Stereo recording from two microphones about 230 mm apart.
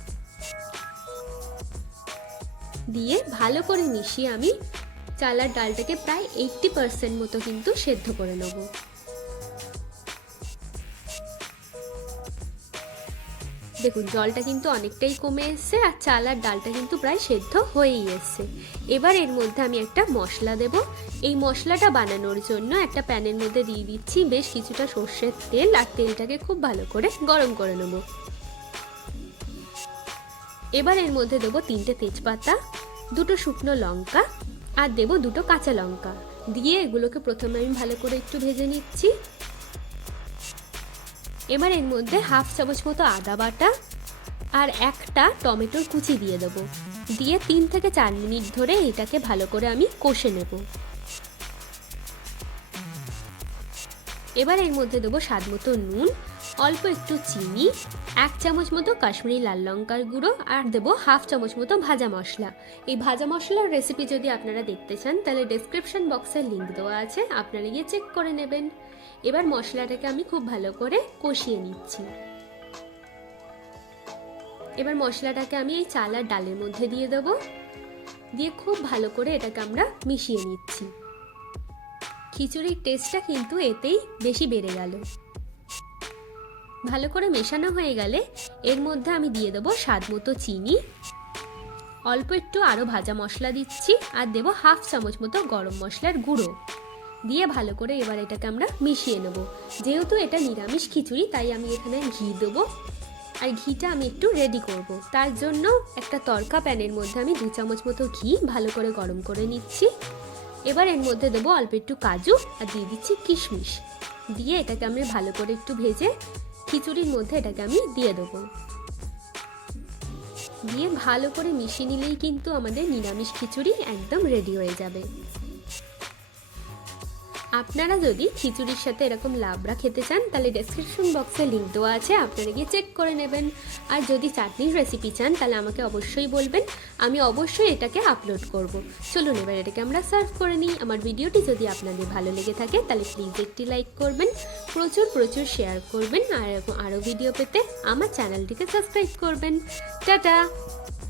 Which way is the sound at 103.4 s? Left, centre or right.
Right.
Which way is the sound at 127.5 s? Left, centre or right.
Right.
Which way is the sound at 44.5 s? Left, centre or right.
Right.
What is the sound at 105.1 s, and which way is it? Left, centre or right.
Speech, right.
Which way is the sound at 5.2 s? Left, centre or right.
Right.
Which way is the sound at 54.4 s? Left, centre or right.
Right.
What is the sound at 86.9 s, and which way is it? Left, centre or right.
Speech, right.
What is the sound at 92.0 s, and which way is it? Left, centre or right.
Speech, right.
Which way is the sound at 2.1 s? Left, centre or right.
Centre.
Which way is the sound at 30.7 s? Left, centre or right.
Right.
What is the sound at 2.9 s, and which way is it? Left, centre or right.
Speech, right.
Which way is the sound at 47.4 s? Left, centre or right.
Right.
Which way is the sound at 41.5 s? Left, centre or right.
Right.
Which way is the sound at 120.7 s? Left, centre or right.
Right.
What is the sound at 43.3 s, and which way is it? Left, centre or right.
A woman's voice, right.